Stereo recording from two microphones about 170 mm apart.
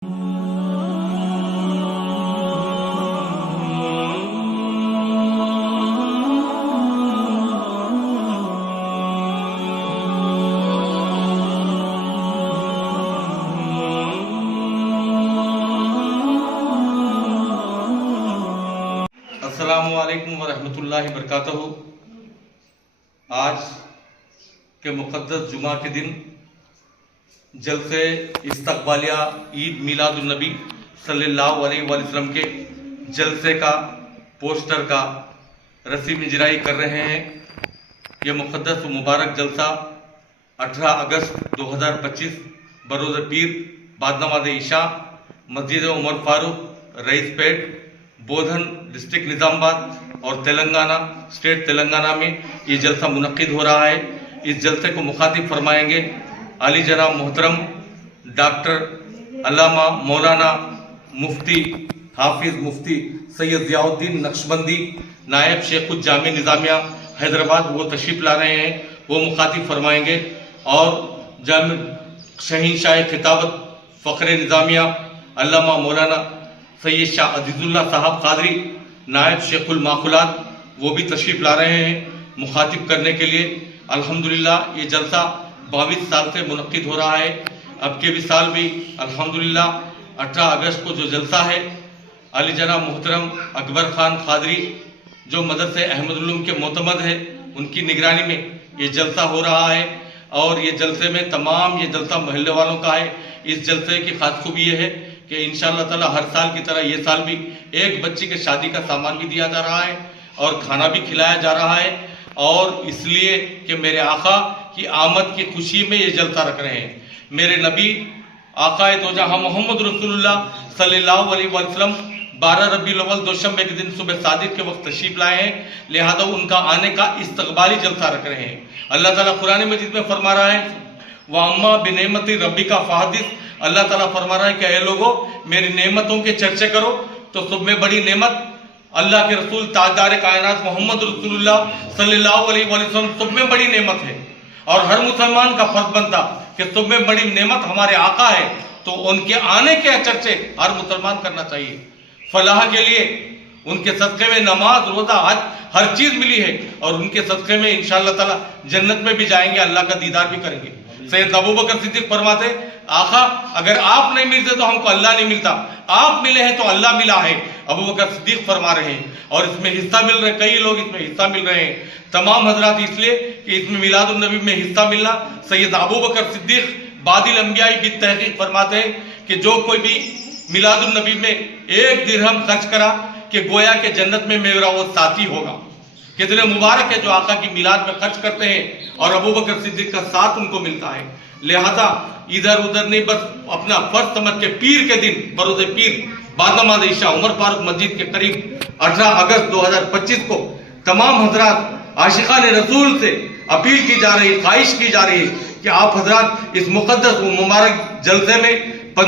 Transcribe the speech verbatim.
अस्सलामुअलैकुम वरहमतुल्लाहि वबरकातुहू। आज के मुक़द्दस जुमा के दिन जलसे इस्तक़बालिया ईद मिलादुन्नबी सल्लल्लाहु अलैहि वसल्लम के जलसे का पोस्टर का रस्म इजराई कर रहे हैं। ये मुक़द्दस मुबारक जलसा अठारह अगस्त दो हज़ार पच्चीस बरोज़ पीर बाद नमाज ईशा मस्जिद उमर फारूक रईसपेट बोधन डिस्ट्रिक्ट निज़ामाबाद और तेलंगाना स्टेट तेलंगाना में ये जलसा मुनक्किद हो रहा है। इस जलसे को मुखातिब फरमाएंगे अली जनाब मोहतरम डॉक्टर अल्लामा मौलाना मुफ्ती हाफिज मुफ्ती सैयद ज़ियाउद्दीन नक्शबंदी नायब शेखुल जामी निज़ामिया हैदराबाद, वो तशरीफ़ ला रहे हैं, वो मुखातिब फरमाएंगे। और जाम शहीनशाह खिताबत फ़ख्रे निज़ामिया अल्लामा मौलाना सैयद शाह अजीजुल्लाह साहब कादरी नायब शेखुल माकुलात, वो भी तशरीफ़ ला रहे हैं मुखातिब करने के लिए। अल्हम्दुलिल्लाह ये जलसा बाईस साल से मुनक्किद हो रहा है। अब के भी साल भी अल्हम्दुलिल्लाह अठारह अगस्त को जो जलसा है अली जनाब मोहतरम अकबर खान कादरी जो मदरसे अहमदुल्लूम के मोतमद है, उनकी निगरानी में ये जलसा हो रहा है। और ये जलसे में तमाम ये जलसा महल्ले वालों का है। इस जलसे की खास खूबी ये है कि इंशाअल्लाह ताला हर साल की तरह ये साल भी एक बच्ची के शादी का सामान भी दिया जा रहा है और खाना भी खिलाया जा रहा है। और इसलिए कि मेरे आका की आमद की खुशी में ये जलसा रख रहे हैं। मेरे नबी आकाए दो जहां मोहम्मद रसूलुल्लाह सल्लल्लाहु अलैहि वसल्लम बारह रबीउल अव्वल दोशंबे के दिन सुबह सादिक के वक्त तशरीफ लाए हैं, लिहाजा उनका आने का इस्तकबाली जलसा रख रहे हैं। अल्लाह ताला कुरान मजीद में फरमा रहा है व अम्मा बिनेमती रब्बी का फादिस, अल्लाह ताला फरमा रहा है कि ऐ लोगों मेरी नेमतों के चर्चे करो। तो सब में बड़ी नेमत अल्लाह के रसूल ताजदार कायनात मोहम्मद रसूलुल्लाह सल्लल्लाहु अलैहि वसल्लम सब में बड़ी नेमत है। और हर मुसलमान का फर्ज बनता कि सब में बड़ी नेमत हमारे आका है, तो उनके आने के चर्चे हर मुसलमान करना चाहिए। फलाह के लिए उनके सदक़े में नमाज रोज़ा हज हर चीज़ मिली है और उनके सदक़े में इंशाअल्लाह ताला जन्नत में भी जाएंगे, अल्लाह का दीदार भी करेंगे। सैयद अबू बकर सिद्दीक़ फरमाते आका अगर आप नहीं मिलते तो हमको अल्लाह नहीं मिलता, आप मिले हैं तो अल्लाह मिला है। अबू बकर सिद्दीक़ फरमा रहे हैं और इसमें हिस्सा मिल रहे, कई लोग इसमें हिस्सा मिल रहे हैं तमाम हजरात, इसलिए कि इसमें मिलादुन्नबी में हिस्सा मिलना। सैयद अबू बकर सिद्दीक़ बादिल अंबियाई बित तहक़ीक़ फरमाते हैं कि जो कोई भी मिलादुन्नबी में एक दिरहम खर्च करा कि गोया के जन्नत में मेरा वो साथी होगा। कितने मुबारक है जो आका की मिलाद में खर्च करते हैं और अबू बकर सिद्दीक़ का साथ उनको मिलता है। लिहाजा इधर उधर नहीं, बस अपना फर्ज समझ के पीर के दिन बरोज़े पीर बाद नमाज ईशा उमर फारूक मस्जिद के करीब अठारह अगस्त दो हज़ार पच्चीस को तमाम हजरात आशिकान रसूल से अपील की जा रही, ख्वाहिश की जा रही है कि आप हजरात इस मुक़द्दस मुबारक जलसे में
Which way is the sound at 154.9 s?
20° left (ahead or behind).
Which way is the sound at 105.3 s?
25° left (ahead or behind).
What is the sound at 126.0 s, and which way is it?
A man's voice, 25° left (ahead or behind).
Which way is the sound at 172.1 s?
20° left (ahead or behind).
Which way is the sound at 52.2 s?
30° left (ahead or behind).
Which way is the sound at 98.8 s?
25° left (ahead or behind).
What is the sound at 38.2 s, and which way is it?
A man's voice, 25° left (ahead or behind).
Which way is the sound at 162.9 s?
25° left (ahead or behind).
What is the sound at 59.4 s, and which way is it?
A man's voice, 25° left (ahead or behind).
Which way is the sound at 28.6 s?
15° left (ahead or behind).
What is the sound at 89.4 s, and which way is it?
A man's voice, 25° left (ahead or behind).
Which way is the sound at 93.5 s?
25° left (ahead or behind).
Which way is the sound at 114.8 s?
25° left (ahead or behind).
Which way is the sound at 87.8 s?
20° left (ahead or behind).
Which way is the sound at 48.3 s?
20° left (ahead or behind).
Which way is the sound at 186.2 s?
20° left (ahead or behind).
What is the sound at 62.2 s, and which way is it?
A man's voice, 15° left (ahead or behind).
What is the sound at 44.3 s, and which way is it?
A man's voice, 25° left (ahead or behind).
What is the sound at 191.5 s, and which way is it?
A man's voice, 20° left (ahead or behind).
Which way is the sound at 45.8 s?
25° left (ahead or behind).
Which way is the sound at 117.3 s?
25° left (ahead or behind).